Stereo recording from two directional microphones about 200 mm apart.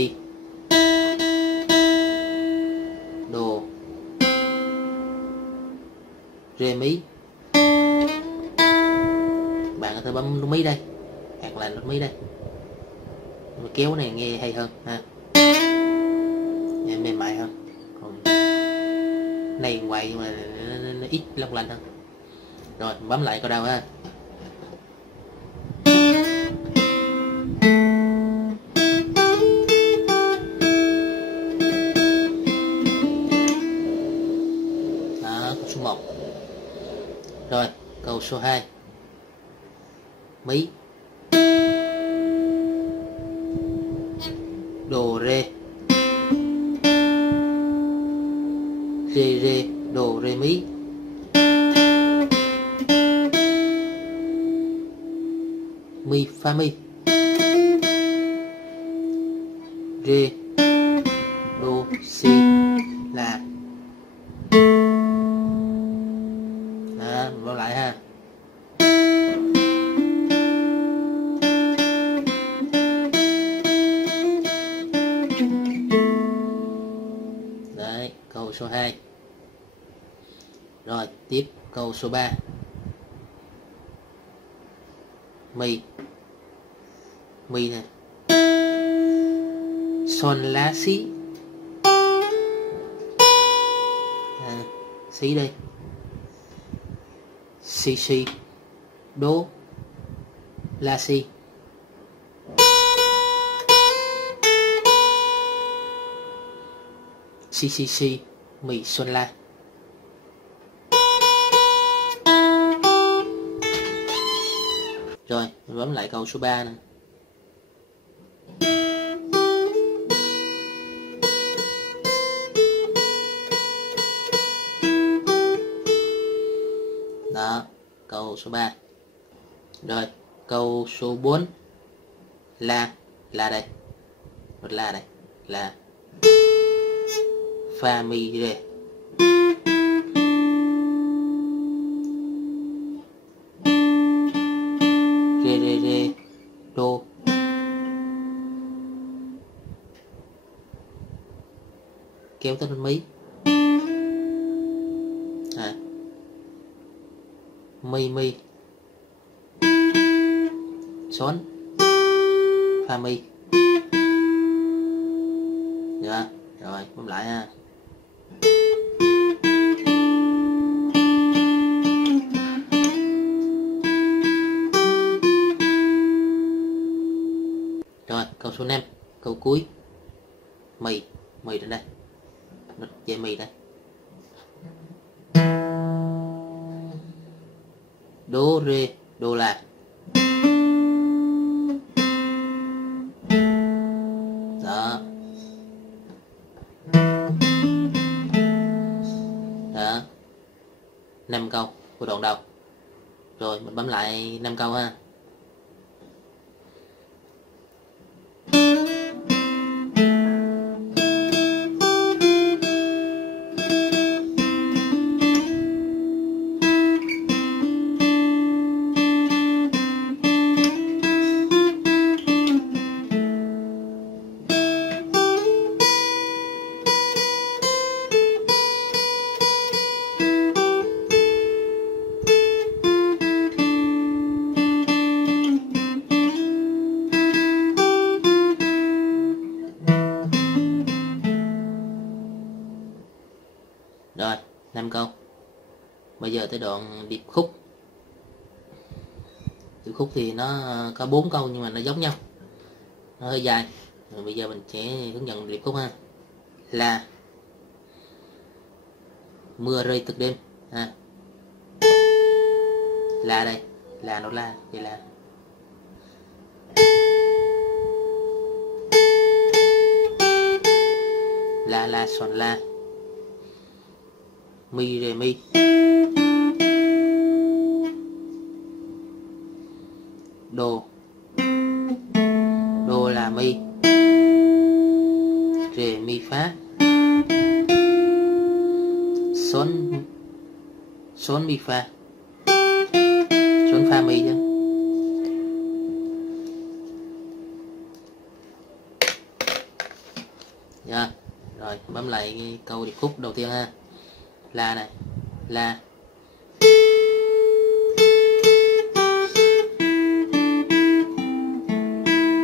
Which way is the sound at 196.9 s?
30° left (ahead or behind).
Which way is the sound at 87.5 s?
15° left (ahead or behind).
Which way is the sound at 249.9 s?
20° left (ahead or behind).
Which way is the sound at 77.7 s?
15° left (ahead or behind).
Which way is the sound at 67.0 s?
15° left (ahead or behind).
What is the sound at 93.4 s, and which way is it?
Music, 40° left (ahead or behind).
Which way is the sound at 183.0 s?
15° left (ahead or behind).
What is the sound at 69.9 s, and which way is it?
Music, 40° left (ahead or behind).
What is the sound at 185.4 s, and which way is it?
Music, 30° left (ahead or behind).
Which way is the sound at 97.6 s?
15° left (ahead or behind).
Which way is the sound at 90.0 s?
15° left (ahead or behind).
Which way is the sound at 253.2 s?
20° left (ahead or behind).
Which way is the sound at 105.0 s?
40° left (ahead or behind).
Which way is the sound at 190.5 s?
30° left (ahead or behind).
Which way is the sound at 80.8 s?
20° left (ahead or behind).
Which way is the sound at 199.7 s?
20° left (ahead or behind).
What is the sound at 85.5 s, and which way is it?
Speech, 15° left (ahead or behind).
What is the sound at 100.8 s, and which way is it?
Speech, 15° left (ahead or behind).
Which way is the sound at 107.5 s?
15° left (ahead or behind).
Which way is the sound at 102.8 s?
50° left (ahead or behind).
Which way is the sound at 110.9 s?
45° left (ahead or behind).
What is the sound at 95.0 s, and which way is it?
Speech, 15° left (ahead or behind).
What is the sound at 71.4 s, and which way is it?
Music, 45° left (ahead or behind).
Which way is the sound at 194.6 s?
15° left (ahead or behind).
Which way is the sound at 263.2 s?
15° left (ahead or behind).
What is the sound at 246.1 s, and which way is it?
Speech, 20° left (ahead or behind).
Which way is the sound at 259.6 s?
15° left (ahead or behind).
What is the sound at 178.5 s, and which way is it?
Speech, 20° left (ahead or behind).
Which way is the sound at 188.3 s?
15° left (ahead or behind).